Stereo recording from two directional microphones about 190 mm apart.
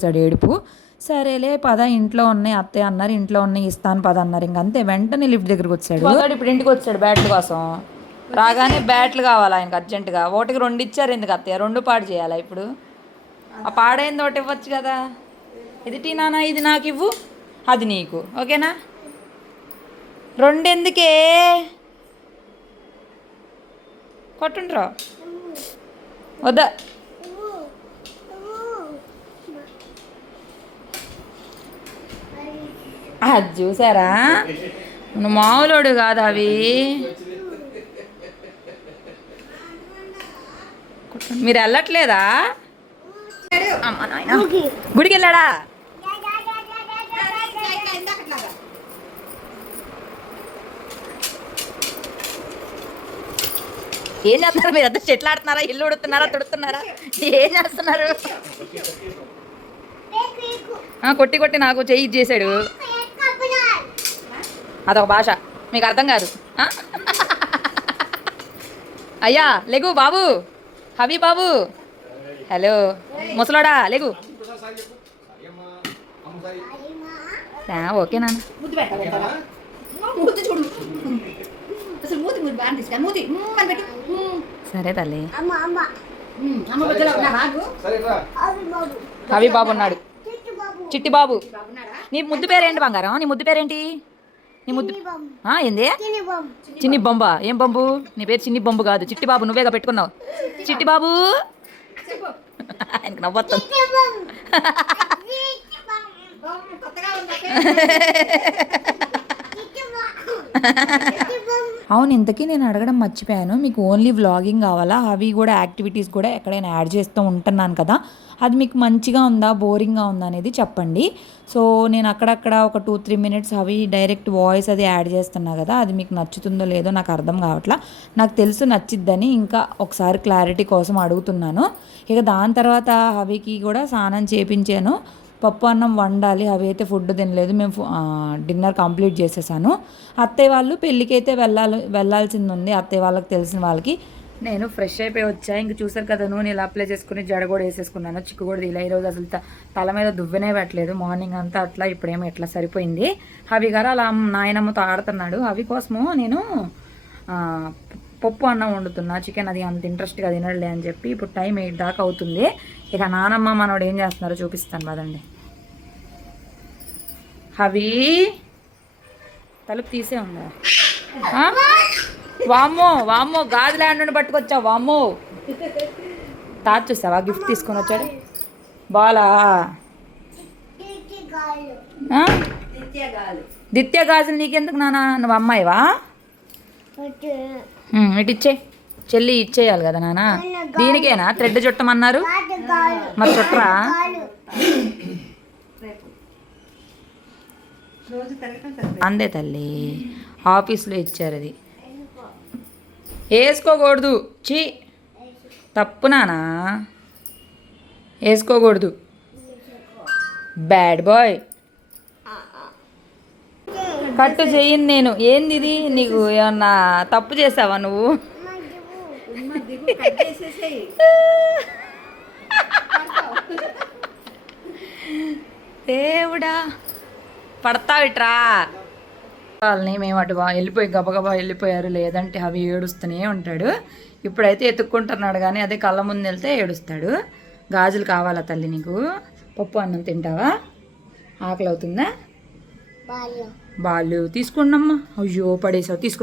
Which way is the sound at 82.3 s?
45° right (ahead or behind).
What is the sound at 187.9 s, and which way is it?
A child's voice, 5° left (ahead or behind).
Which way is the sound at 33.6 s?
25° left (ahead or behind).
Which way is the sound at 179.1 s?
30° right (ahead or behind).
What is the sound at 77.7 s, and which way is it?
Speech, centre (ahead or behind).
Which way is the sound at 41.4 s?
5° left (ahead or behind).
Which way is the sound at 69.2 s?
Centre (ahead or behind).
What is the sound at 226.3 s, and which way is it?
Speech, centre (ahead or behind).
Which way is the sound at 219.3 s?
Centre (ahead or behind).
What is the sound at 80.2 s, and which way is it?
Speech, 50° right (ahead or behind).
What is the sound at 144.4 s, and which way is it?
A woman's voice, 5° right (ahead or behind).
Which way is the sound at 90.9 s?
Centre (ahead or behind).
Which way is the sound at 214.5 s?
10° left (ahead or behind).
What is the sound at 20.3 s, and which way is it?
A woman's voice, 5° right (ahead or behind).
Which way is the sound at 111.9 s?
25° left (ahead or behind).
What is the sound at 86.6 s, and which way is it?
Speech, 25° right (ahead or behind).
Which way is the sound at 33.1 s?
15° left (ahead or behind).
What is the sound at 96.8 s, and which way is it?
Speech, 15° left (ahead or behind).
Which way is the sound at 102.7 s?
5° left (ahead or behind).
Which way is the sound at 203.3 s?
5° left (ahead or behind).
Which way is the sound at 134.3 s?
35° left (ahead or behind).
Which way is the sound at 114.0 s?
35° left (ahead or behind).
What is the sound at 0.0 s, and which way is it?
A woman's voice, 30° left (ahead or behind).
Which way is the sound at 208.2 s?
10° right (ahead or behind).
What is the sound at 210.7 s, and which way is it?
A woman's voice, centre (ahead or behind).